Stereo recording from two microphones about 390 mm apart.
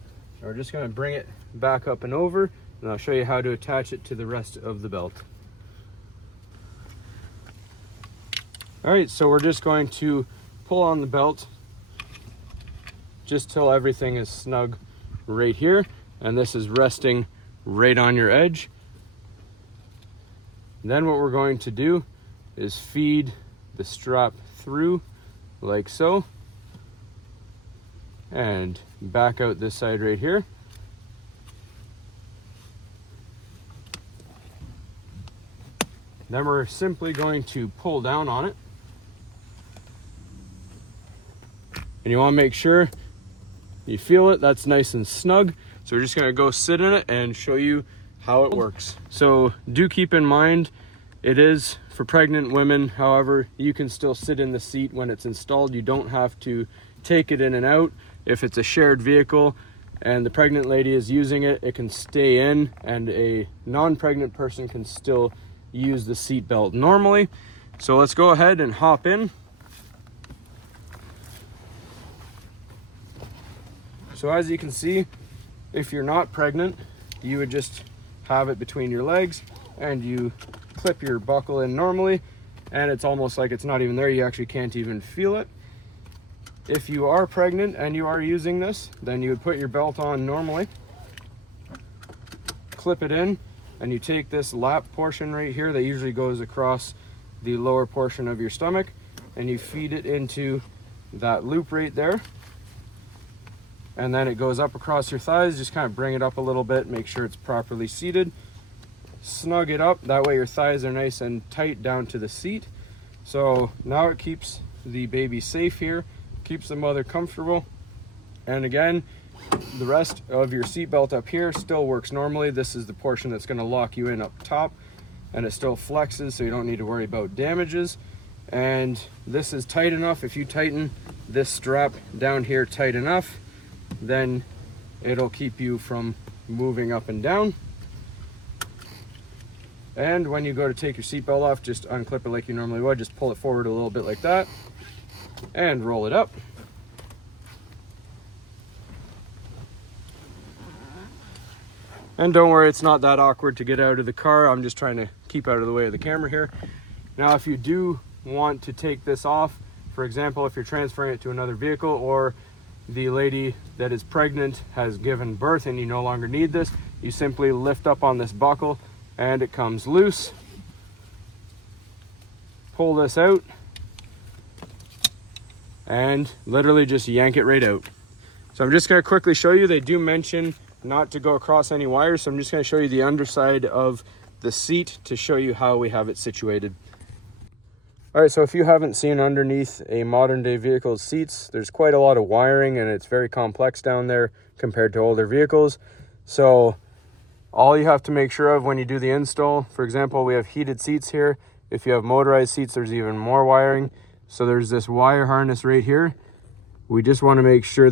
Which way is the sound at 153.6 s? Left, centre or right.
Centre.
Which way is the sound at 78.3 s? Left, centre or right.
Centre.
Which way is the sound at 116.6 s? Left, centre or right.
Centre.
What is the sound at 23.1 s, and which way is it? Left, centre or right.
Speech, centre.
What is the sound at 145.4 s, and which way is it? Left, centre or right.
Speech, centre.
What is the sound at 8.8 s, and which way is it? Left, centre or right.
Speech, centre.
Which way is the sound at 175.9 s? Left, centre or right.
Centre.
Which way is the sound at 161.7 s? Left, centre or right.
Centre.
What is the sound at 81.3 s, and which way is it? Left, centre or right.
Speech, centre.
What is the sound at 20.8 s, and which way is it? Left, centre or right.
Speech, centre.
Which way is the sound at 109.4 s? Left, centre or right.
Centre.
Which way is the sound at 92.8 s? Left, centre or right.
Centre.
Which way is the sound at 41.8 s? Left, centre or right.
Centre.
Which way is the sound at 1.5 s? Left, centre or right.
Centre.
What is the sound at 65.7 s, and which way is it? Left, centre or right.
Speech, centre.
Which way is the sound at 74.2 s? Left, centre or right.
Centre.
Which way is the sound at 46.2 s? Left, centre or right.
Centre.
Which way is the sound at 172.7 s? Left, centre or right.
Centre.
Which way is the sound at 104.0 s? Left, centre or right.
Centre.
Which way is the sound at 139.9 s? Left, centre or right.
Centre.